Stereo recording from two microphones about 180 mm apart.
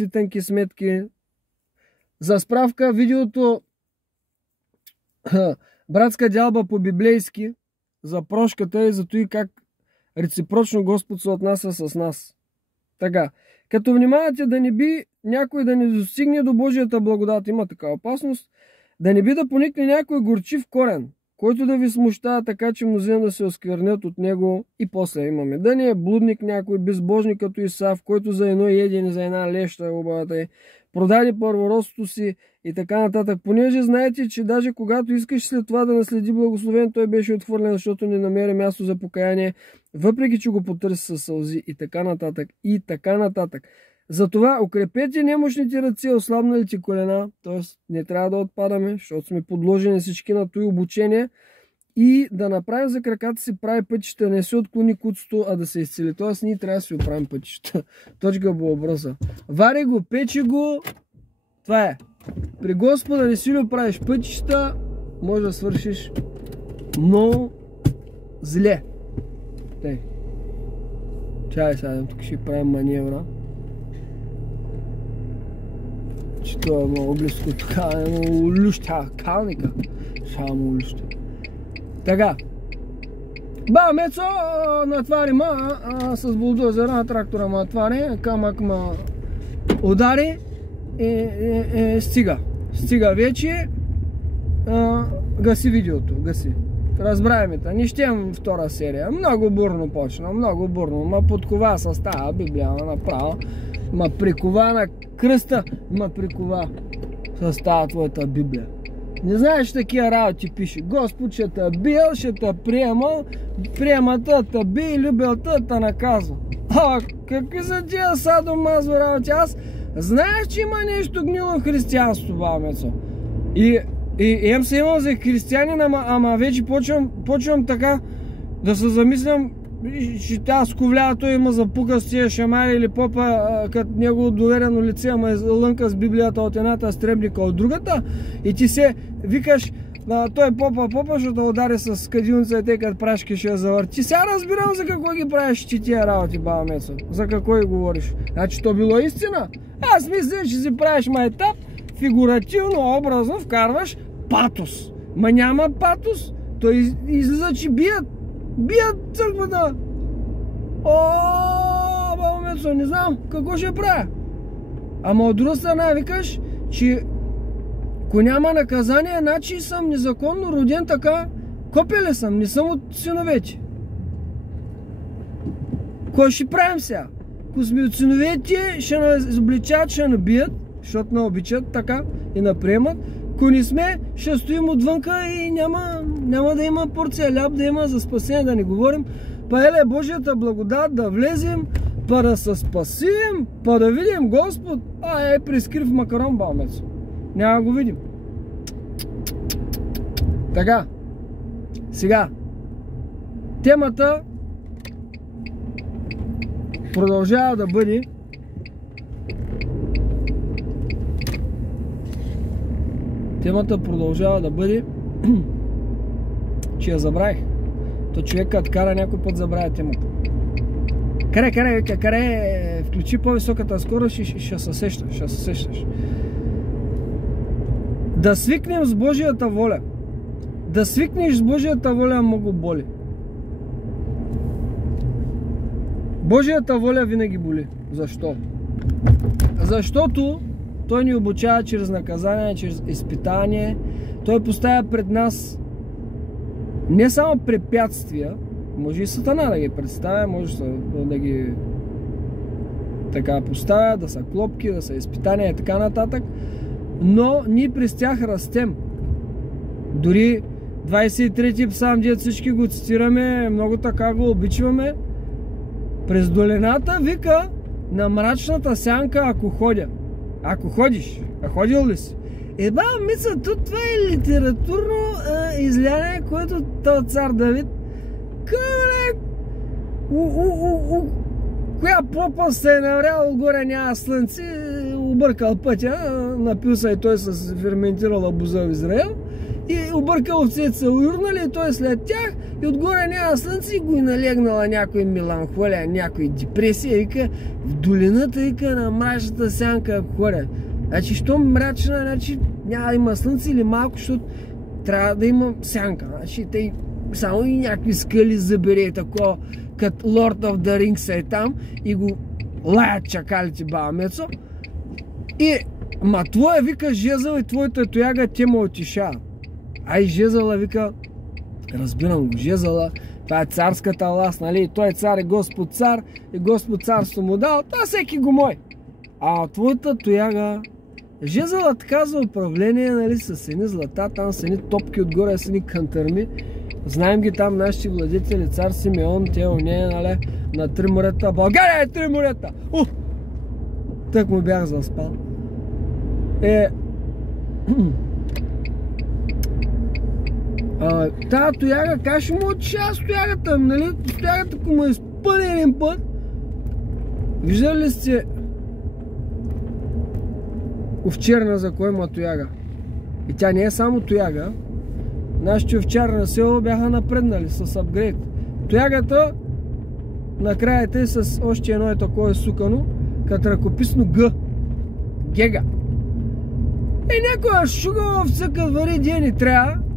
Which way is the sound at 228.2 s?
55° right (ahead or behind).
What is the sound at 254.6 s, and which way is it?
Speech, 55° right (ahead or behind).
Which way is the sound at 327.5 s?
55° right (ahead or behind).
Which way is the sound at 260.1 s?
55° right (ahead or behind).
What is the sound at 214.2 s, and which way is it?
Speech, 55° right (ahead or behind).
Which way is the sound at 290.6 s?
55° right (ahead or behind).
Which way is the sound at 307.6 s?
55° right (ahead or behind).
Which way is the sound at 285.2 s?
55° right (ahead or behind).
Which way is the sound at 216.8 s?
55° right (ahead or behind).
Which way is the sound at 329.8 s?
55° right (ahead or behind).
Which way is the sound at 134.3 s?
55° right (ahead or behind).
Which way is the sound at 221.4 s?
55° right (ahead or behind).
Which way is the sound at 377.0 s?
55° right (ahead or behind).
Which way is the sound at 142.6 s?
50° right (ahead or behind).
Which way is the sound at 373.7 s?
55° right (ahead or behind).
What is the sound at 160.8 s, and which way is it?
Speech, 55° right (ahead or behind).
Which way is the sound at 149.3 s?
55° right (ahead or behind).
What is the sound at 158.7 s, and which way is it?
Speech, 55° right (ahead or behind).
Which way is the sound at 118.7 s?
55° right (ahead or behind).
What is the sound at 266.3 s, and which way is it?
Speech, 55° right (ahead or behind).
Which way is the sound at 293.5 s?
55° right (ahead or behind).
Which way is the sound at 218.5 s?
55° right (ahead or behind).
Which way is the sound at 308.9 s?
50° right (ahead or behind).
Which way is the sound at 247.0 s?
55° right (ahead or behind).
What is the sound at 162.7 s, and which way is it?
Speech, 55° right (ahead or behind).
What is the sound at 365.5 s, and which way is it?
Speech, 55° right (ahead or behind).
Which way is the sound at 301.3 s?
55° right (ahead or behind).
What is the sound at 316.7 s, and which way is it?
Speech, 55° right (ahead or behind).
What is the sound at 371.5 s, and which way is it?
Speech, 55° right (ahead or behind).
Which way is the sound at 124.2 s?
55° right (ahead or behind).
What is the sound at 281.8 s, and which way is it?
Speech, 55° right (ahead or behind).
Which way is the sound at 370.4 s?
55° right (ahead or behind).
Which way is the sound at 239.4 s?
55° right (ahead or behind).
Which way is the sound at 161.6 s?
55° right (ahead or behind).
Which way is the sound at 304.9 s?
55° right (ahead or behind).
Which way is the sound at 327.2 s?
40° right (ahead or behind).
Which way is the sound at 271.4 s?
55° right (ahead or behind).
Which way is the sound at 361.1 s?
55° right (ahead or behind).